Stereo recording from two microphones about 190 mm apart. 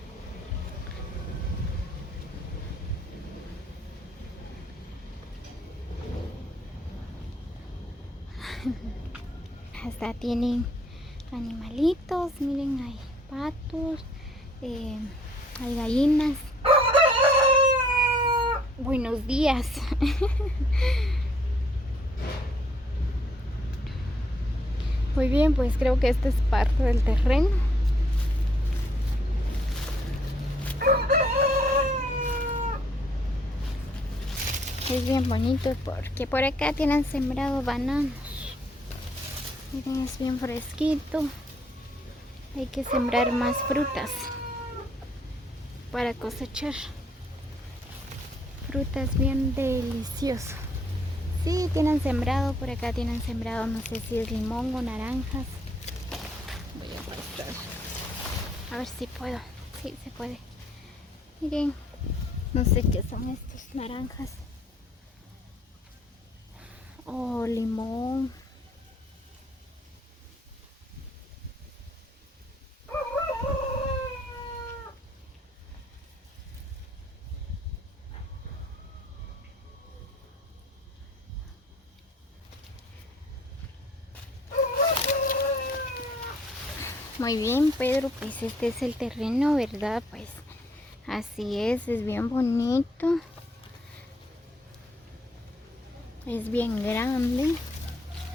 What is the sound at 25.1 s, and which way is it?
Speech, 5° right (ahead or behind).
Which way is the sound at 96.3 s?
10° left (ahead or behind).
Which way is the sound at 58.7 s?
Centre (ahead or behind).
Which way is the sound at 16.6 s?
25° right (ahead or behind).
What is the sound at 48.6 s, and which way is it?
Speech, 5° right (ahead or behind).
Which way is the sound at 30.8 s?
55° right (ahead or behind).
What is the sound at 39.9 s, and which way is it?
Speech, 15° left (ahead or behind).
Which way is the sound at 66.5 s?
5° right (ahead or behind).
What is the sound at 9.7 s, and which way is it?
Speech, 5° left (ahead or behind).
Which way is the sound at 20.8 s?
Centre (ahead or behind).